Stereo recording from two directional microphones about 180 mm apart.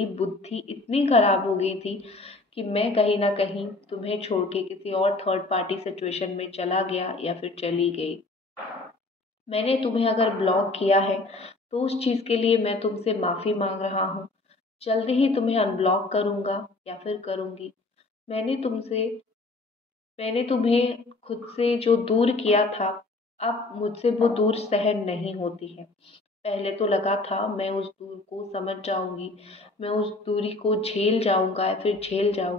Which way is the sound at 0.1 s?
35° left (ahead or behind).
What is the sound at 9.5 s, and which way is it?
A woman's voice, 35° left (ahead or behind).